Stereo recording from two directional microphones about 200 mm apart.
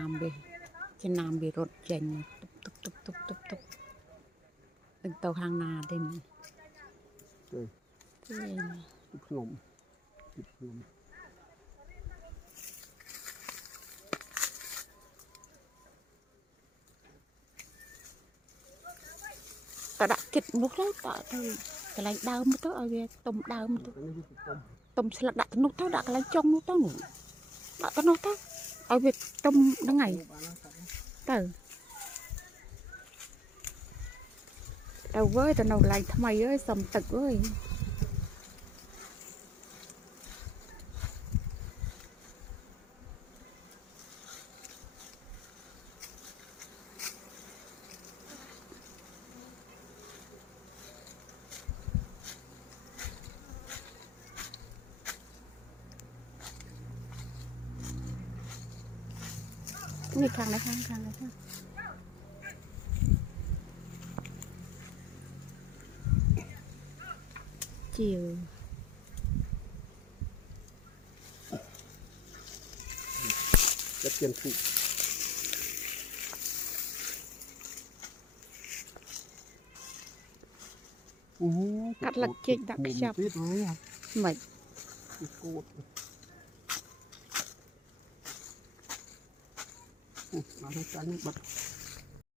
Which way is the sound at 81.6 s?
5° right (ahead or behind).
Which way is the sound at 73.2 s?
25° left (ahead or behind).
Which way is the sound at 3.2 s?
5° right (ahead or behind).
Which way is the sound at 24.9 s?
5° right (ahead or behind).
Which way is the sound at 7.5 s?
10° left (ahead or behind).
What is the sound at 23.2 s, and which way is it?
Speech, 5° right (ahead or behind).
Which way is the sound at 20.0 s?
5° right (ahead or behind).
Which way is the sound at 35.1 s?
5° right (ahead or behind).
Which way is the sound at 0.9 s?
5° right (ahead or behind).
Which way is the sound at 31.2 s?
10° right (ahead or behind).